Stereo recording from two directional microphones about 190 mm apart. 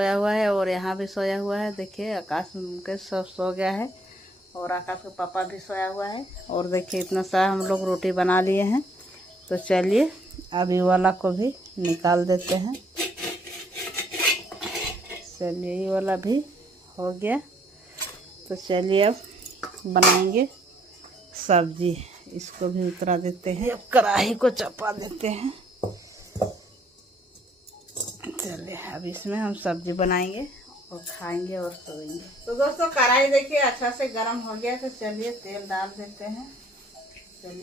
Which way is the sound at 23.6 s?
10° right (ahead or behind).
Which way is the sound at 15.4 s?
10° right (ahead or behind).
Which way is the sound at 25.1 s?
35° right (ahead or behind).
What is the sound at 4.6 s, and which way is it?
Speech, 10° left (ahead or behind).